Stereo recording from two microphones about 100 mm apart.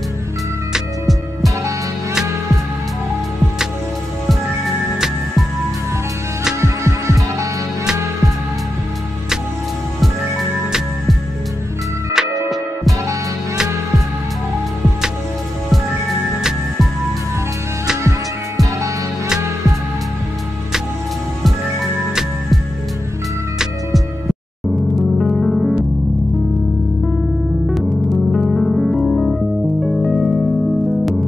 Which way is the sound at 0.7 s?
Centre (ahead or behind).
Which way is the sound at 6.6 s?
30° right (ahead or behind).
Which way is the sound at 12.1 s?
Centre (ahead or behind).